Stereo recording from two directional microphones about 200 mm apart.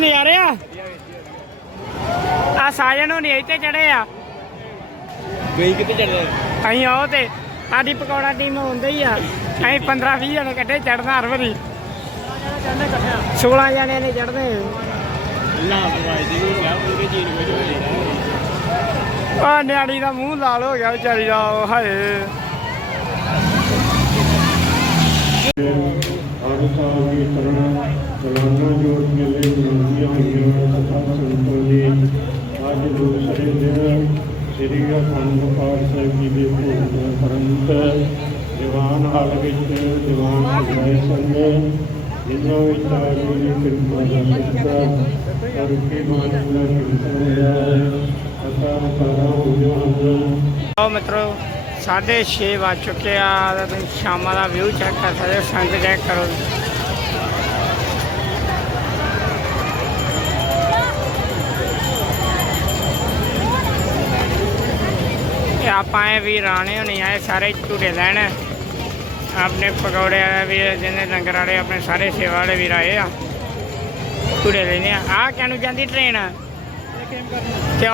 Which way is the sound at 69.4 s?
Centre (ahead or behind).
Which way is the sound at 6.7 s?
10° right (ahead or behind).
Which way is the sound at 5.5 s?
45° right (ahead or behind).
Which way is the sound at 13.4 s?
15° right (ahead or behind).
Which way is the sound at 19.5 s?
5° right (ahead or behind).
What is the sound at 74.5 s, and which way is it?
Speech, 10° right (ahead or behind).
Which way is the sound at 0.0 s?
40° right (ahead or behind).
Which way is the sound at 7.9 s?
15° right (ahead or behind).